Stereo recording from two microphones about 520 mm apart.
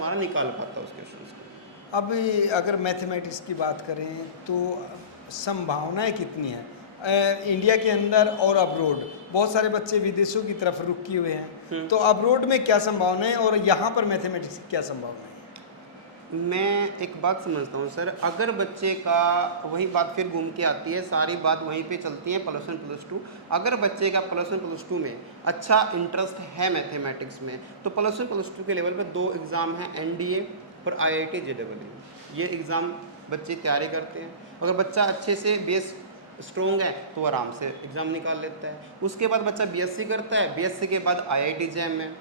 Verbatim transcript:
हमारा निकाल पाता उस क्वेश्चन को। अभी अगर मैथमेटिक्स की बात करें तो संभावनाएं कितनी हैं इंडिया के अंदर और अब्रोड? बहुत सारे बच्चे विदेशों की तरफ रुक किए हुए हैं, तो अब्रोड में क्या संभावनाएं और यहाँ पर मैथमेटिक्स की क्या संभावनाएं? मैं एक बात समझता हूँ सर, अगर बच्चे का वही बात फिर घूम के आती है, सारी बात वहीं पे चलती है प्लस वन प्लस टू। अगर बच्चे का प्लस वन प्लस टू में अच्छा इंटरेस्ट है मैथमेटिक्स में, तो प्लस वन प्लस टू के लेवल पे दो एग्ज़ाम हैं, एनडीए और आईआईटी जेडबलई। ये एग्ज़ाम बच्चे तैयारी करते हैं। अगर बच्चा अच्छे से बेस स्ट्रॉन्ग है तो आराम से एग्ज़ाम निकाल लेता है। उसके बाद बच्चा बीएससी करता है, बीएससी के बाद आईआईटी जैम में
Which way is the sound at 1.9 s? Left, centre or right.
Left.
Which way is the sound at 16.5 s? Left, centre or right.
Right.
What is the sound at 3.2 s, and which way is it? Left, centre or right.
A man's voice, left.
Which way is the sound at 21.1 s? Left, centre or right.
Right.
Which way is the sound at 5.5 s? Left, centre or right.
Left.